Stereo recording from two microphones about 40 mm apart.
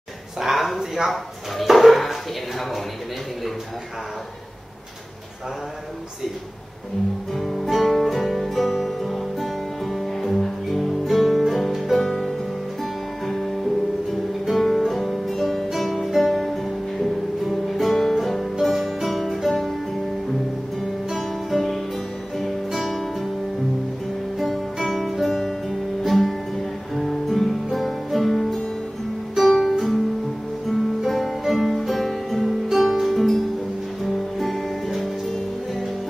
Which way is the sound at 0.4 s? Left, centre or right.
Centre.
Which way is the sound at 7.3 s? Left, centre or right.
Centre.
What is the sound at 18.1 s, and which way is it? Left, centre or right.
Music, centre.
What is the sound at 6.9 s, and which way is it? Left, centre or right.
Music, left.